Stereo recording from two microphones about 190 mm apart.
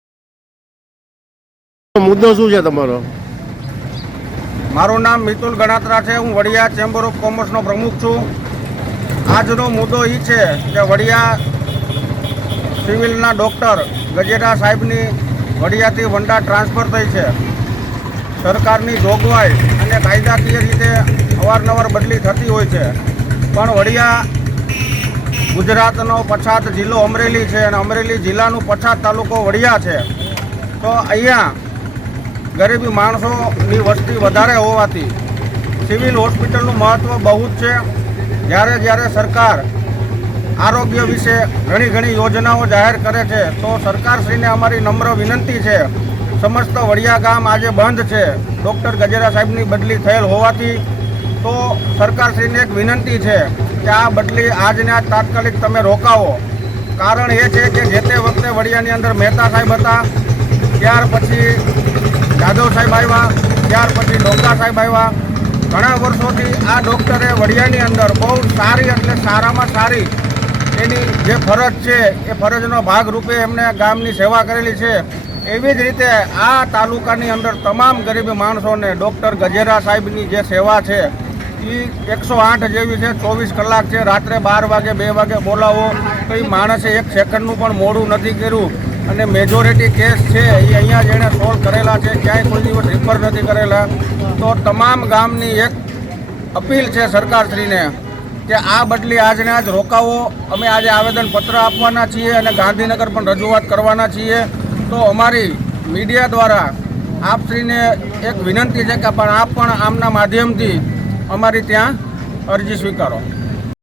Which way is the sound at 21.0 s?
65° left (ahead or behind).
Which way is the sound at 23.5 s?
10° left (ahead or behind).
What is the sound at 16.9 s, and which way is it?
Speech, 20° left (ahead or behind).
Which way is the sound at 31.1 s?
5° left (ahead or behind).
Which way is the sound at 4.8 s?
5° left (ahead or behind).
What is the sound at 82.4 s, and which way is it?
Speech, centre (ahead or behind).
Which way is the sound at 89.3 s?
Centre (ahead or behind).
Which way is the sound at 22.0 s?
5° left (ahead or behind).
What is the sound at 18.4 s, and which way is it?
Speech, centre (ahead or behind).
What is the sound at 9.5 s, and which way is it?
A man's voice, 15° left (ahead or behind).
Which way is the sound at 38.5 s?
5° left (ahead or behind).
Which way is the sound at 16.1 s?
5° left (ahead or behind).